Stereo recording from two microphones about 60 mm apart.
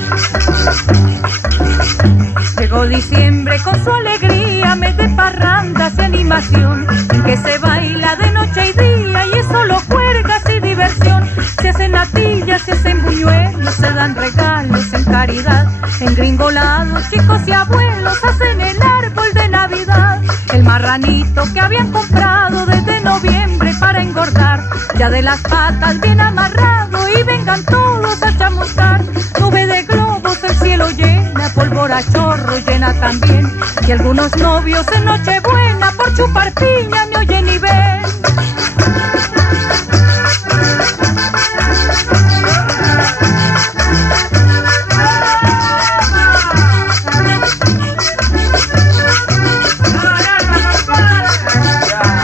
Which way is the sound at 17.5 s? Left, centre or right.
Left.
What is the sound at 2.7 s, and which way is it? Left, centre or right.
Music, left.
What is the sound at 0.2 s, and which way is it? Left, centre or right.
Music, left.